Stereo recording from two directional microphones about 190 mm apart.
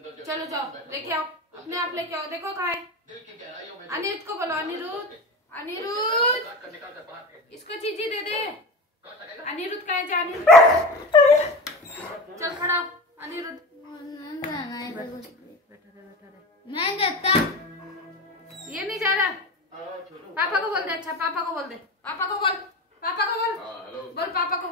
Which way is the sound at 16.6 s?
25° left (ahead or behind).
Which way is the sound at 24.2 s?
55° left (ahead or behind).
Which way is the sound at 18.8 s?
Centre (ahead or behind).